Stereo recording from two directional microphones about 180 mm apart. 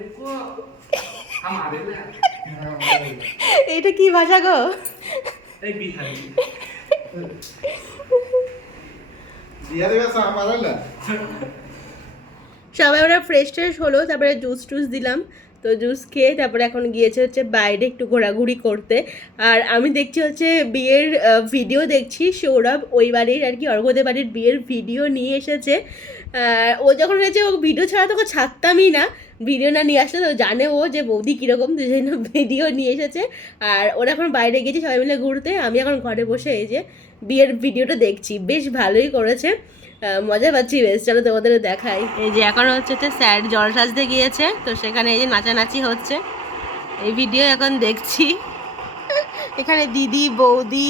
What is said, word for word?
এটা কি ভাষা গো? এই বিহারি বিহারি ভাষা আমারে না। সবাই ওরা ফ্রেশ ট্রেশ হলো, তারপরে জুস টুস দিলাম, তো জুস খেয়ে তারপরে এখন গিয়েছে হচ্ছে বাইরে একটু ঘোরাঘুরি করতে। আর আমি দেখছি হচ্ছে বিয়ের ভিডিও দেখছি, সৌরভ ওই বাড়ির আর কি অর্ঘ্যদের বাড়ির বিয়ের ভিডিও নিয়ে এসেছে। ও যখন হয়েছে ও ভিডিও ছাড়া তোকে ছাড়তামই না, ভিডিও না নিয়ে আসলে তো জানে ও যে বৌদি কীরকম, তো সেই জন্য ভিডিও নিয়ে এসেছে। আর ওরা এখন বাইরে গেছে সবাই মিলে ঘুরতে, আমি এখন ঘরে বসে এই যে বিয়ের ভিডিওটা দেখছি, বেশ ভালোই করেছে, মজা পাচ্ছি বেশ। চলো তোমাদের দেখাই। এই যে এখন হচ্ছে তো স্যার জল সাজতে গিয়েছে, তো সেখানে এই যে নাচানাচি হচ্ছে, এই ভিডিও এখন দেখছি। এখানে দিদি বৌদি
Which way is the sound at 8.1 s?
15° left (ahead or behind).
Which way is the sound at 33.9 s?
20° left (ahead or behind).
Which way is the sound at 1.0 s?
5° left (ahead or behind).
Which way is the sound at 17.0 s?
15° left (ahead or behind).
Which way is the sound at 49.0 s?
20° left (ahead or behind).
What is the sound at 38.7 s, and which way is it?
A woman's voice, 15° left (ahead or behind).